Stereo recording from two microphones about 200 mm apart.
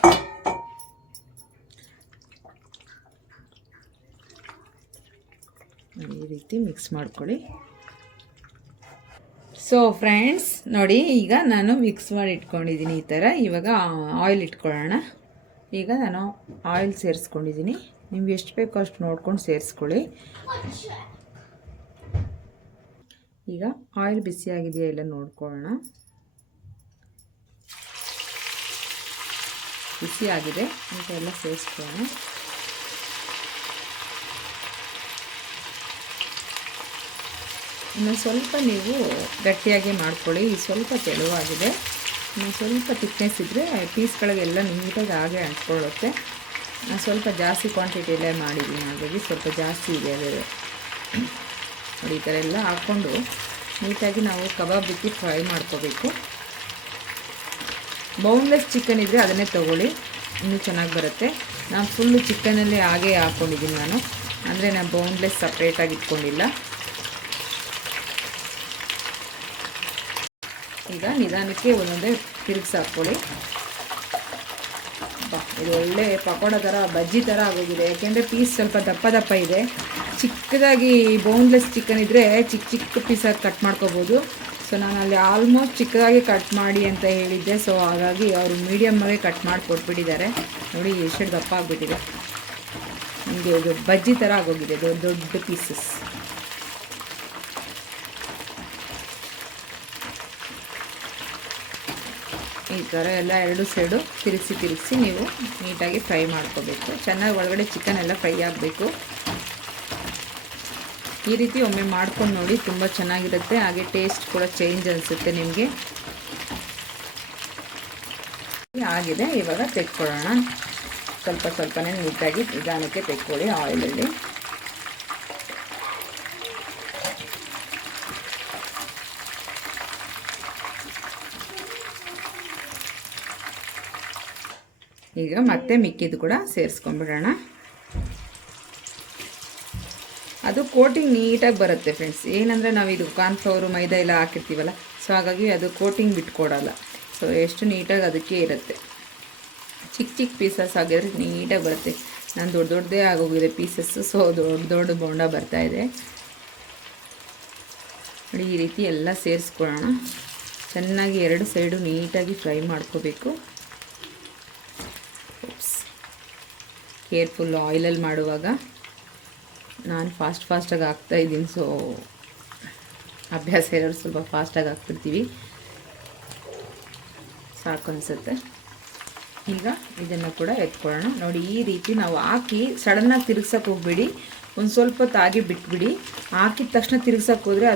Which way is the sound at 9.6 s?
30° right (ahead or behind).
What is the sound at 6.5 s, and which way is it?
Speech, 55° right (ahead or behind).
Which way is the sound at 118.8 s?
10° left (ahead or behind).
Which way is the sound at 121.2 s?
10° left (ahead or behind).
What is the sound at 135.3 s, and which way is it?
Speech, 60° right (ahead or behind).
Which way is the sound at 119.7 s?
5° left (ahead or behind).